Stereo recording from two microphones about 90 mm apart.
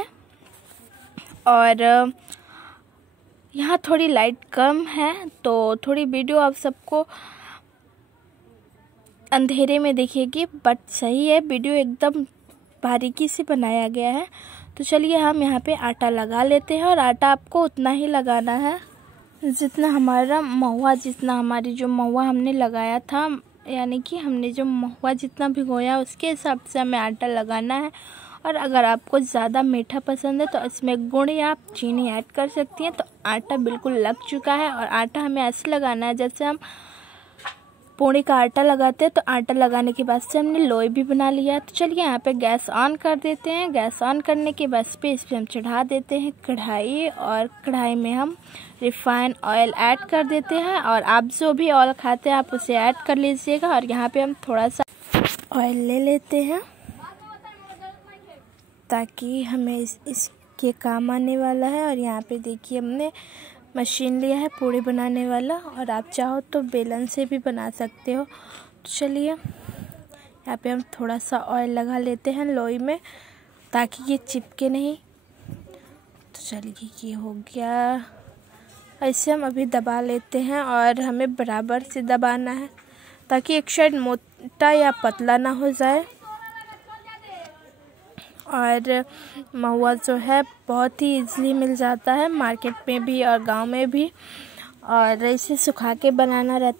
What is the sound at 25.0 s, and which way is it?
A woman's voice, 5° right (ahead or behind).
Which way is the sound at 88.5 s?
30° right (ahead or behind).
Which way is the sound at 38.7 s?
30° right (ahead or behind).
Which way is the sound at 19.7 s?
30° right (ahead or behind).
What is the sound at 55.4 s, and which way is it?
Speech, 50° right (ahead or behind).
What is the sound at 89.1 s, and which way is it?
A woman's voice, 5° right (ahead or behind).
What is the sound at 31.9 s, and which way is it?
Speech, 30° right (ahead or behind).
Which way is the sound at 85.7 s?
25° right (ahead or behind).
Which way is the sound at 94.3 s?
Centre (ahead or behind).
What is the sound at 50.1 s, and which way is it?
A woman's voice, 10° right (ahead or behind).